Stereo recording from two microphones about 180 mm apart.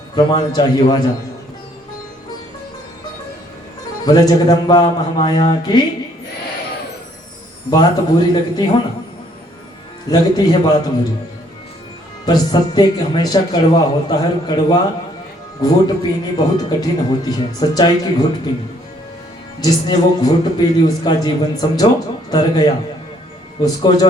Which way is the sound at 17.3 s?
20° left (ahead or behind).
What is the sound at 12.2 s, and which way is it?
A man's voice, 20° left (ahead or behind).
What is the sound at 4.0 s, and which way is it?
Speech, 20° left (ahead or behind).